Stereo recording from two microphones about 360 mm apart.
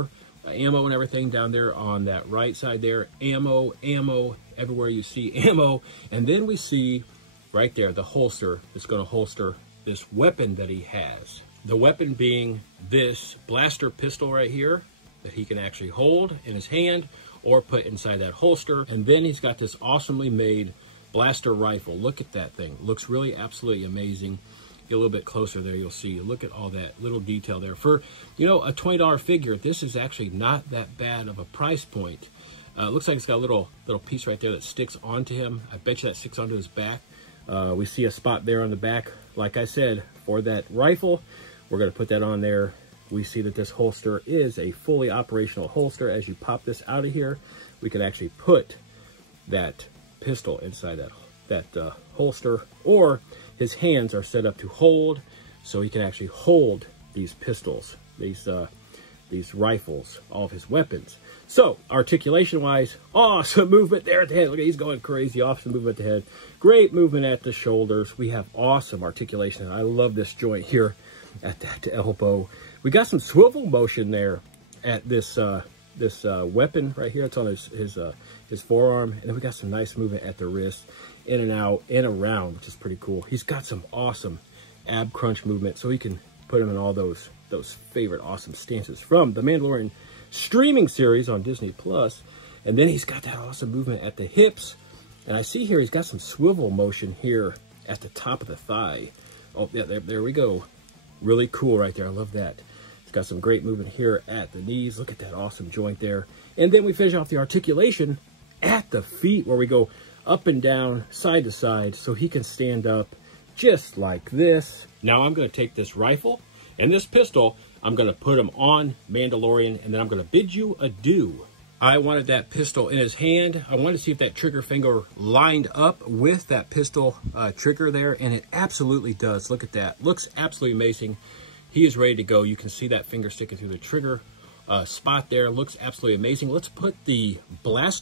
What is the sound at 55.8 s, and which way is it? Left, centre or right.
Speech, centre.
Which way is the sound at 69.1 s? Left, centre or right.
Centre.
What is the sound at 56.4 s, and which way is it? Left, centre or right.
Speech, right.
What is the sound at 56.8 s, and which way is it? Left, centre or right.
Speech, centre.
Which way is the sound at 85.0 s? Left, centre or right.
Centre.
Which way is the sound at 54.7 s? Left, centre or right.
Right.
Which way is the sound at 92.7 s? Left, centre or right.
Centre.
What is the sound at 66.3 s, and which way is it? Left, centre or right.
Speech, centre.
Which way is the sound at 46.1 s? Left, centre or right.
Centre.